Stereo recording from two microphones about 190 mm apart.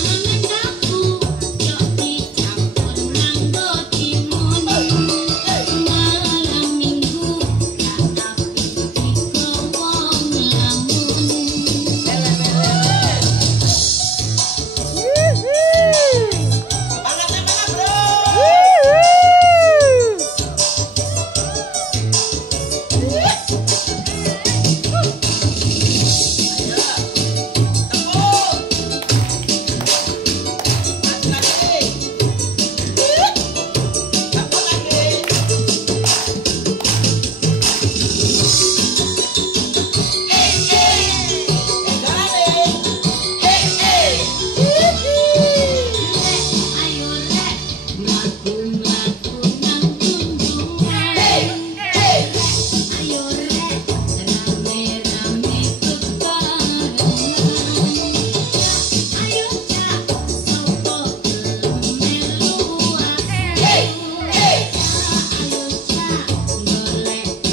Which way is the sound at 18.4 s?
10° right (ahead or behind).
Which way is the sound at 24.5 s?
50° left (ahead or behind).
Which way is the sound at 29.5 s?
55° left (ahead or behind).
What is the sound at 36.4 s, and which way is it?
Music, 50° left (ahead or behind).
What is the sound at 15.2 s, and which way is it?
Music, 15° right (ahead or behind).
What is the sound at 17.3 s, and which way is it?
Music, 35° left (ahead or behind).